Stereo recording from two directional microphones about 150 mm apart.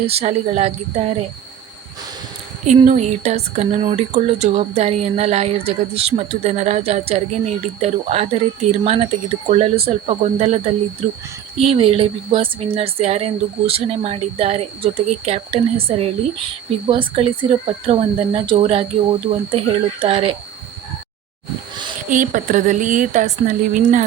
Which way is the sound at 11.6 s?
40° right (ahead or behind).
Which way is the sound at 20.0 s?
35° right (ahead or behind).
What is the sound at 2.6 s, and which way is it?
Speech, 50° right (ahead or behind).